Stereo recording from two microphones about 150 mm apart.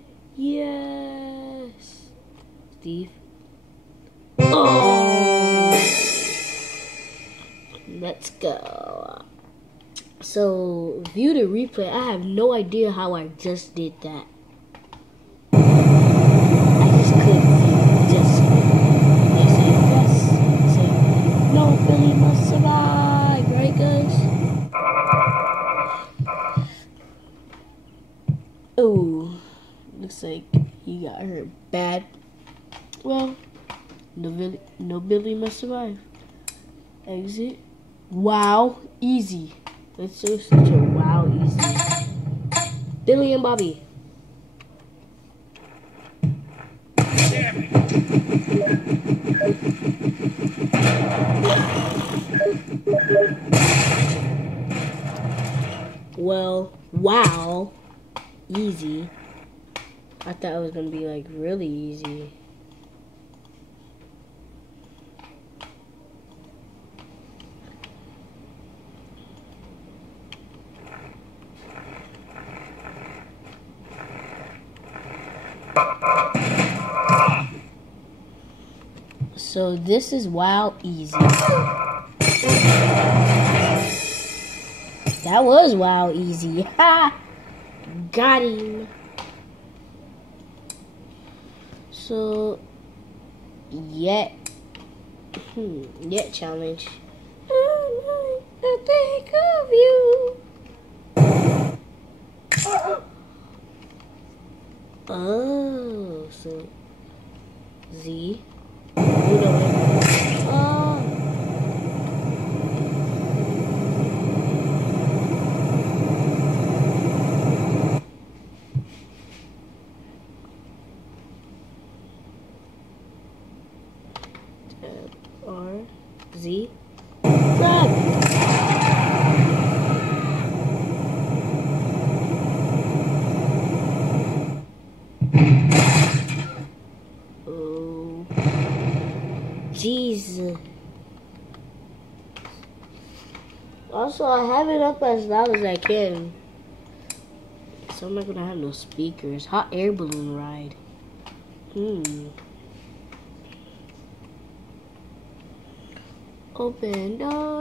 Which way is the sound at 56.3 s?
15° left (ahead or behind).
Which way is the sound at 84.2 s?
65° right (ahead or behind).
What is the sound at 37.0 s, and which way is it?
Speech, 15° left (ahead or behind).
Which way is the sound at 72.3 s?
40° right (ahead or behind).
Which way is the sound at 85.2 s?
20° left (ahead or behind).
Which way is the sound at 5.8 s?
65° right (ahead or behind).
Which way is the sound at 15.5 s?
35° right (ahead or behind).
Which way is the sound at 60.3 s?
10° left (ahead or behind).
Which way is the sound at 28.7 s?
20° left (ahead or behind).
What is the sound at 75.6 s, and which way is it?
Music, 35° right (ahead or behind).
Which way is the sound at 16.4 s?
35° right (ahead or behind).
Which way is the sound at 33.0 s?
15° left (ahead or behind).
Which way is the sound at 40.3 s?
35° right (ahead or behind).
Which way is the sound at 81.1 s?
35° right (ahead or behind).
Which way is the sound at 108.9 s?
35° right (ahead or behind).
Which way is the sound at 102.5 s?
35° right (ahead or behind).